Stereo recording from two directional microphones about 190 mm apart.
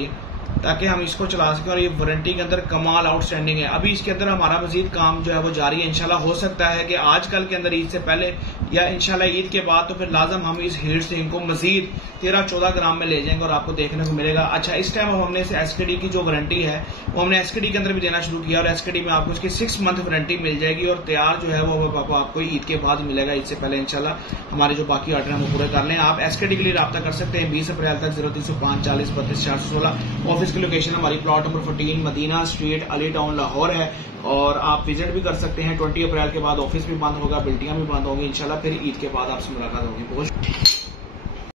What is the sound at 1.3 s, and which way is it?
A man's voice, 55° left (ahead or behind).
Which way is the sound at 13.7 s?
55° left (ahead or behind).